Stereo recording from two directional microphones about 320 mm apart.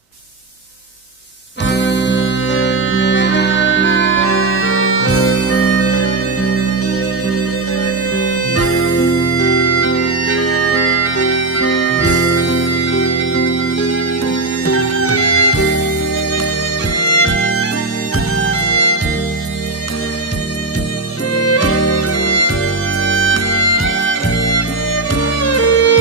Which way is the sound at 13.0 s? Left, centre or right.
Left.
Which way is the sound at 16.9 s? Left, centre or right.
Left.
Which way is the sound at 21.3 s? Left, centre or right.
Left.